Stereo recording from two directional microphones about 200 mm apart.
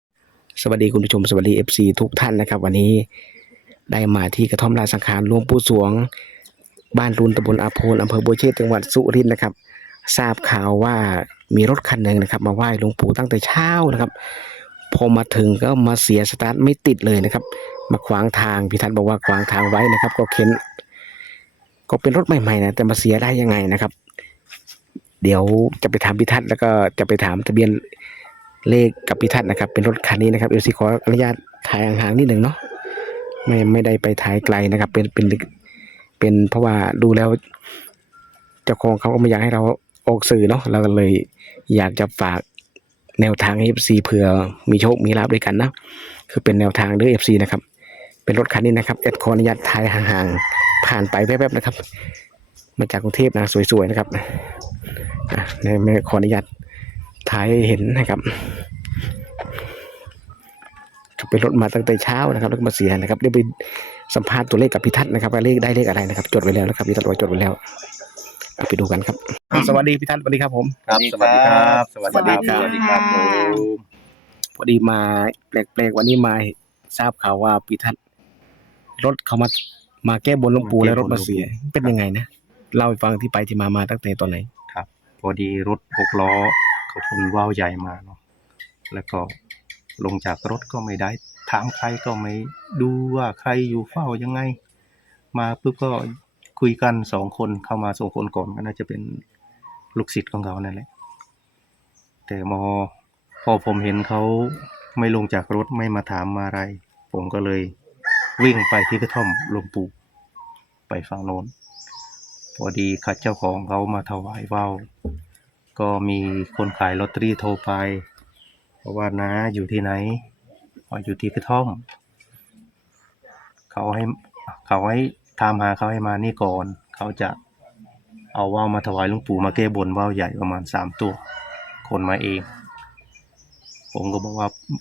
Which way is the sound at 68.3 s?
30° right (ahead or behind).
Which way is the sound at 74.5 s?
30° right (ahead or behind).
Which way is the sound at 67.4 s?
25° right (ahead or behind).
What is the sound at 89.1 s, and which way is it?
Chicken, centre (ahead or behind).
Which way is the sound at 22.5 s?
20° right (ahead or behind).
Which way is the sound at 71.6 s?
5° right (ahead or behind).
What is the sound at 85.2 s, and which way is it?
Chicken, 5° right (ahead or behind).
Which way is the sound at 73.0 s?
40° left (ahead or behind).